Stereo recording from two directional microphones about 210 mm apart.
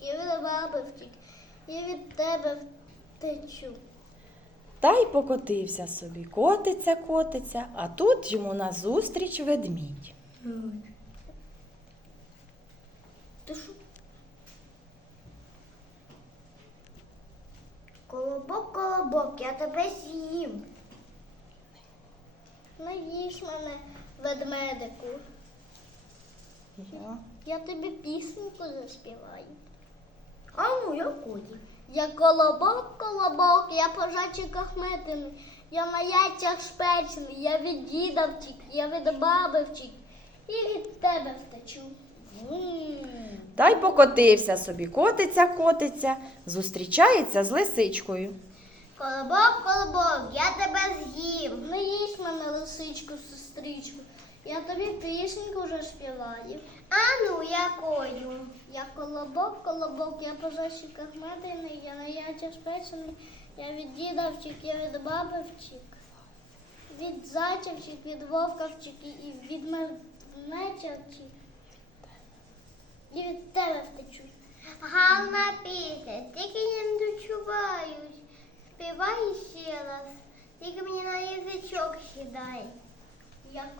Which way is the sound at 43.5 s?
10° right (ahead or behind).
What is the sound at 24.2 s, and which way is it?
A child's voice, 20° left (ahead or behind).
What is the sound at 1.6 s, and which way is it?
A child's voice, 15° left (ahead or behind).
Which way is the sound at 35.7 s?
20° left (ahead or behind).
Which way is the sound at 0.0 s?
15° left (ahead or behind).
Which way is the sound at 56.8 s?
5° left (ahead or behind).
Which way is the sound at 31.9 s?
20° left (ahead or behind).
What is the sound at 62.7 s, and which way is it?
A woman's voice, 25° left (ahead or behind).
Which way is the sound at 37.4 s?
20° left (ahead or behind).